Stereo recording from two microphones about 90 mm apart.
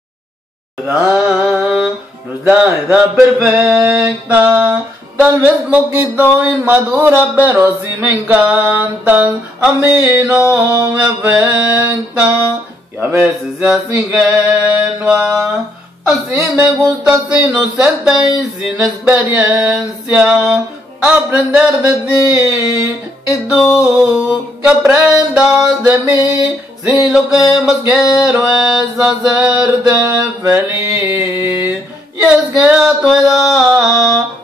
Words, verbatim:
Nos da edad perfecta, tal vez poquito inmadura, pero si me encantan, a mí no me afecta. Y a veces se hace ingenua, así me gusta, inocente y sin experiencia. Aprender de ti y tú que aprendas de mí. Si lo que más quiero es hacerte feliz. Y es que a tu edad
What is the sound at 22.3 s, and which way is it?
Music, 35° right (ahead or behind).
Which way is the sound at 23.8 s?
15° right (ahead or behind).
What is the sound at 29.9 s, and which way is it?
Mantra, 40° right (ahead or behind).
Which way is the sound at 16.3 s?
30° right (ahead or behind).